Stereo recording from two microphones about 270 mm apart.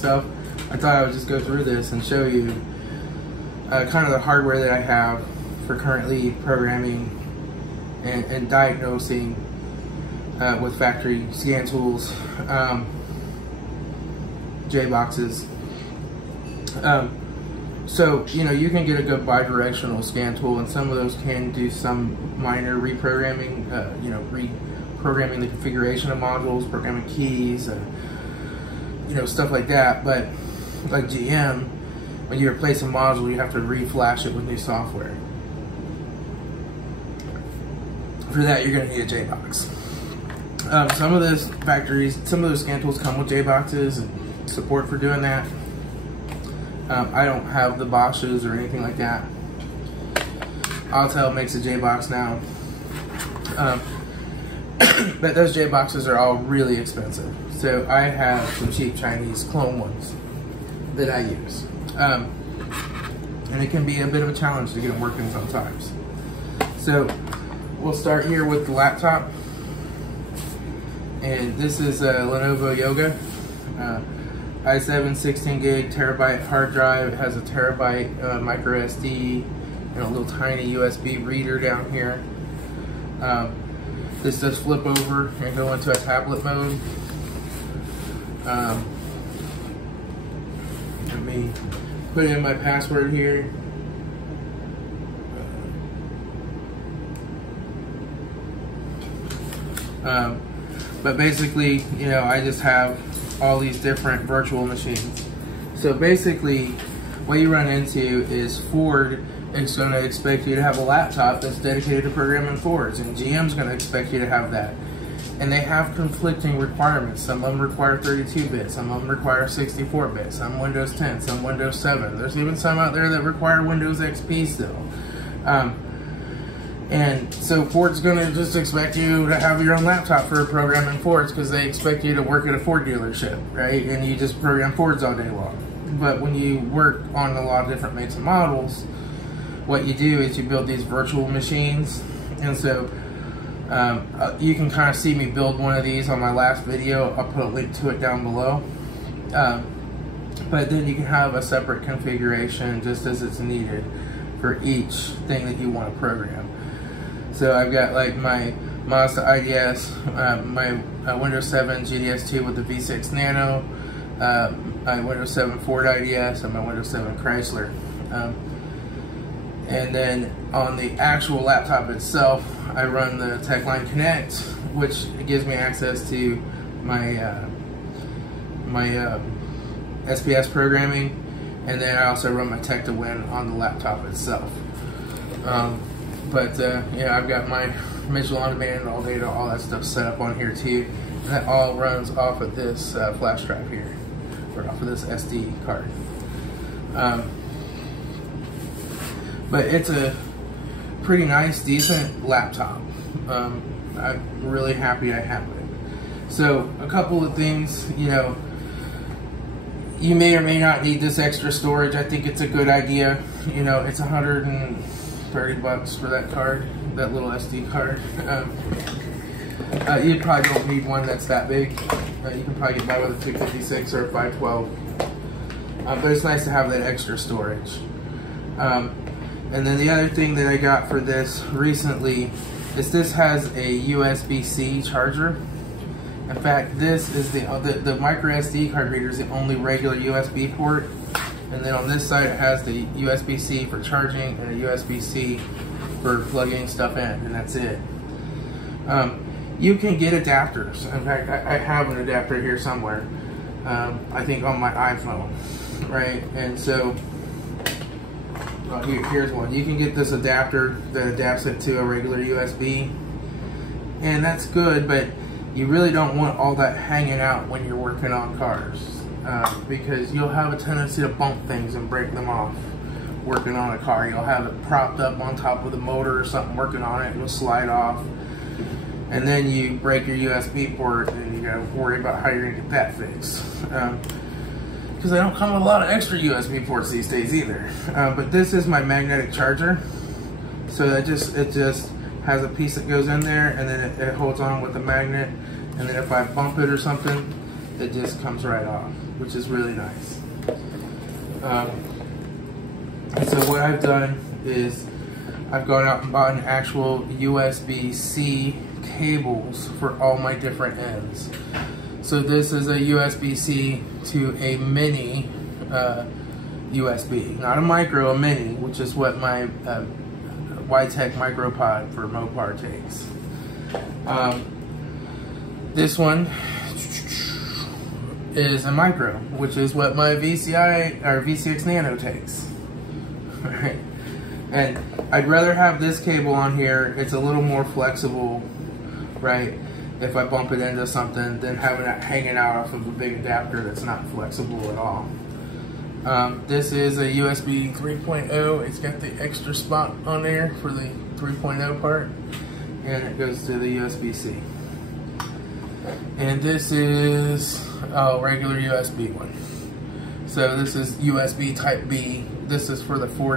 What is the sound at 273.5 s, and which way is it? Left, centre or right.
Speech, centre.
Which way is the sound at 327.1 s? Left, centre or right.
Centre.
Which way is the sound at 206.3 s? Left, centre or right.
Centre.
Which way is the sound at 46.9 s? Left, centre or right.
Centre.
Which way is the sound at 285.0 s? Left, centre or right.
Centre.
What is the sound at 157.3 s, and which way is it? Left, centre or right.
Speech, centre.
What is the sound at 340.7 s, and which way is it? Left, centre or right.
Speech, centre.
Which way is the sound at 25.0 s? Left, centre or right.
Centre.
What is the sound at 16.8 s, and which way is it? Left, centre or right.
A man's voice, centre.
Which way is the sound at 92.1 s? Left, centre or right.
Centre.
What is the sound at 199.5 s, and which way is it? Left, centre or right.
A man's voice, centre.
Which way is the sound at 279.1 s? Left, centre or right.
Centre.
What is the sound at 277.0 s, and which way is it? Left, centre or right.
Speech, centre.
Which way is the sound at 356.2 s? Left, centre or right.
Centre.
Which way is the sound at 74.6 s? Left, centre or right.
Centre.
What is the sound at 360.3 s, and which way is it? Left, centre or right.
Speech, centre.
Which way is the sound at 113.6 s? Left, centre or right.
Centre.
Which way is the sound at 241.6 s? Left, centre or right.
Centre.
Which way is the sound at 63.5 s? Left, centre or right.
Centre.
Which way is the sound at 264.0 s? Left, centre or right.
Centre.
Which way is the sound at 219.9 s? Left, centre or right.
Centre.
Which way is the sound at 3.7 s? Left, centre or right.
Centre.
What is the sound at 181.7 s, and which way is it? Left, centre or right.
A man's voice, centre.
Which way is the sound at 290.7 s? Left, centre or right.
Centre.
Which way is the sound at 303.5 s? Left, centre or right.
Centre.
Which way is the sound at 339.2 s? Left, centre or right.
Centre.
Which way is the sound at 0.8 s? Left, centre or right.
Centre.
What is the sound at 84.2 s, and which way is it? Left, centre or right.
Speech, centre.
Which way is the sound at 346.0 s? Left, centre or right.
Centre.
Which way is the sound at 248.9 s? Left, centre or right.
Centre.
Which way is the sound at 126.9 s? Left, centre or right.
Centre.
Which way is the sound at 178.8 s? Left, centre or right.
Centre.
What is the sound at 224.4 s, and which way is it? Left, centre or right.
Speech, centre.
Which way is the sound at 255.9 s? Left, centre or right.
Centre.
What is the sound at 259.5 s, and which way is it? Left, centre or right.
A man's voice, centre.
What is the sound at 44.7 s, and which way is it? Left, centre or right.
Speech, centre.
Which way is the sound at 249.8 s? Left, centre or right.
Centre.